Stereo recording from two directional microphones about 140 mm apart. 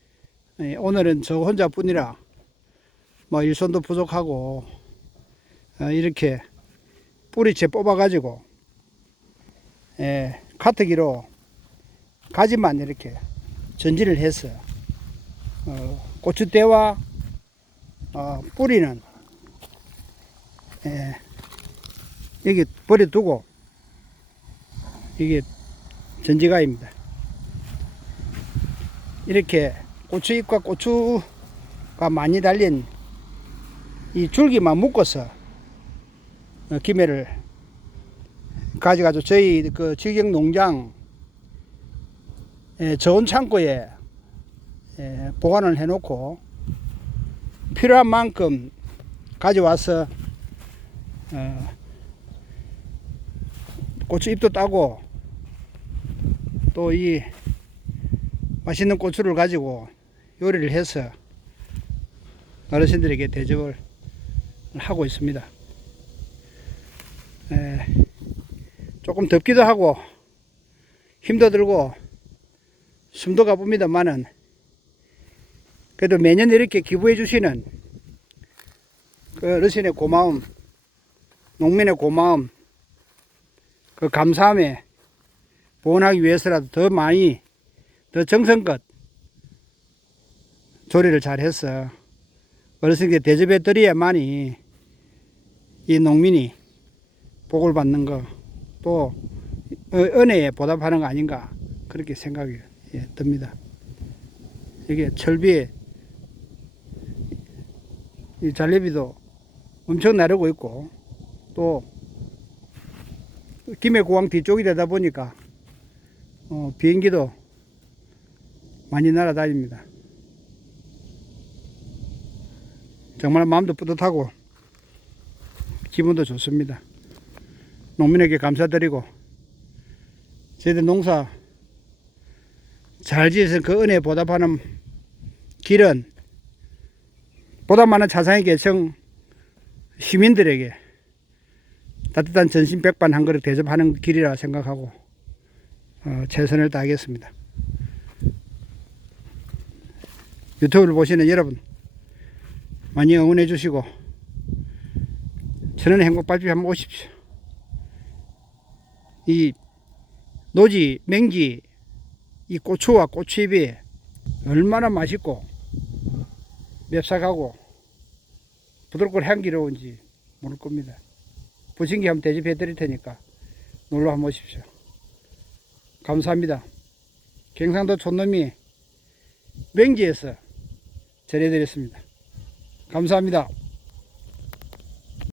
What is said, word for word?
예, 오늘은 저 혼자뿐이라 뭐 일손도 부족하고 어, 이렇게 뿌리채 뽑아 가지고 예, 카트기로 가지만 이렇게 전지를 했어요. 어, 고추대와 어, 뿌리는 예, 여기 버려두고 이게 전지가입니다. 이렇게 고추잎과 고추가 많이 달린 이 줄기만 묶어서 어, 김해를 가져가지고 저희 그 직영 농장 예, 저온 창고에 예, 보관을 해 놓고 필요한 만큼 가져와서 어, 고추잎도 따고 또 이 맛있는 고추를 가지고 요리를 해서 어르신들에게 대접을 하고 있습니다. 에, 조금 덥기도 하고 힘도 들고 숨도 가쁩니다만은 그래도 매년 이렇게 기부해 주시는 그 어르신의 고마움, 농민의 고마움, 그 감사함에 보완하기 위해서라도 더 많이 더 정성껏 조리를 잘해서 어르신께 대접해 드려야만이 이 농민이 복을 받는 거 또 은혜에 보답하는 거 아닌가 그렇게 생각이 예, 듭니다. 이게 철비 이 잘래비도 엄청 나르고 있고 또 김해공항 뒤쪽이 되다 보니까 어, 비행기도 많이 날아다닙니다. 정말 마음도 뿌듯하고 기분도 좋습니다. 농민에게 감사드리고 저희들 농사 잘 지어서 그 은혜에 보답하는 길은 보다 많은 자상의 계층 시민들에게 따뜻한 전신 백반 한 그릇 대접하는 길이라 생각하고 어, 최선을 다하겠습니다. 유튜브를 보시는 여러분 많이 응원해 주시고 천연의 행복발전기 한번 오십시오. 이 노지, 맹지, 이 고추와 고추잎이 얼마나 맛있고 맵싹하고 부드럽고 향기로운지 모를 겁니다. 부침개 한번 대접해 드릴 테니까 놀러 한번 오십시오. 감사합니다. 경상도 촌놈이 맹지에서 전해드렸습니다. 감사합니다.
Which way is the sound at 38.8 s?
15° right (ahead or behind).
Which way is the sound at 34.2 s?
10° right (ahead or behind).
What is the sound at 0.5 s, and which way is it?
Speech, centre (ahead or behind).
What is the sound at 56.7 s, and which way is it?
Speech, 10° right (ahead or behind).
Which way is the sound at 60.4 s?
Centre (ahead or behind).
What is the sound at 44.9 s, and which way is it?
Speech, 15° right (ahead or behind).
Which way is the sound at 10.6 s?
15° right (ahead or behind).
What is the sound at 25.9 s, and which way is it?
Speech, 15° right (ahead or behind).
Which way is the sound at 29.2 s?
10° right (ahead or behind).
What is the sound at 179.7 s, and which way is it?
Speech, 10° right (ahead or behind).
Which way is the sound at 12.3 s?
20° right (ahead or behind).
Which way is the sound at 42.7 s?
15° right (ahead or behind).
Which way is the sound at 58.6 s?
5° right (ahead or behind).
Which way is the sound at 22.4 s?
25° right (ahead or behind).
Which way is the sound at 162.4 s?
5° right (ahead or behind).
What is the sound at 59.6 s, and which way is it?
Speech, 20° left (ahead or behind).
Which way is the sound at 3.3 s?
5° right (ahead or behind).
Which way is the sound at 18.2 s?
20° right (ahead or behind).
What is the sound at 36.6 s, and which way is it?
Speech, 10° right (ahead or behind).